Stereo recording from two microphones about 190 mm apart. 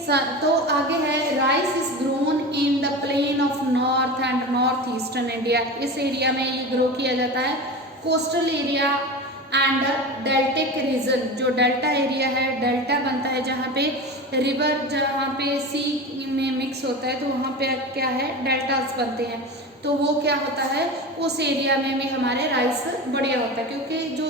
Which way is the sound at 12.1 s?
60° right (ahead or behind).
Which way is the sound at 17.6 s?
55° right (ahead or behind).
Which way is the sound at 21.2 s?
60° right (ahead or behind).